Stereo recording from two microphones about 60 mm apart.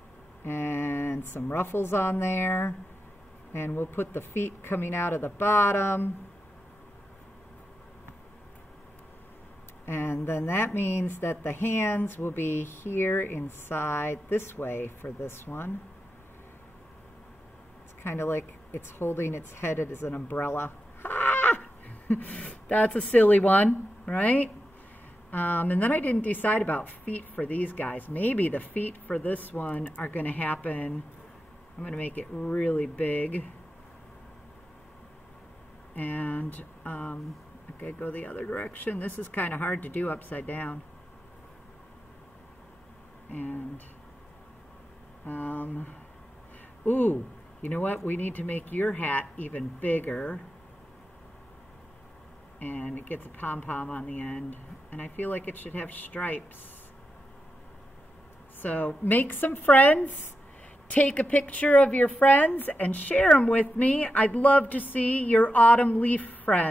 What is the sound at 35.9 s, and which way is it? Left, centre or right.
A woman's voice, left.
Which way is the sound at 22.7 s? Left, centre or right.
Left.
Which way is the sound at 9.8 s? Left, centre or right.
Left.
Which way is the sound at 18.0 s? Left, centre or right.
Left.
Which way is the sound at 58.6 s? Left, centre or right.
Left.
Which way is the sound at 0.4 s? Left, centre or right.
Left.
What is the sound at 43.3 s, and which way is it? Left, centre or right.
A woman's voice, left.